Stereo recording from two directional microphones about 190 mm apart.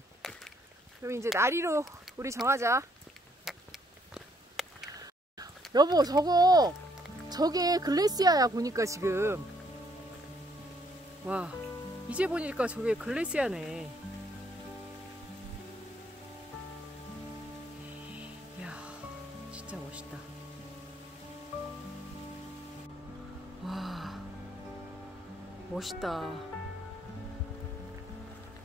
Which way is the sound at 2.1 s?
Centre (ahead or behind).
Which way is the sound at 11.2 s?
5° right (ahead or behind).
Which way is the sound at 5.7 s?
20° right (ahead or behind).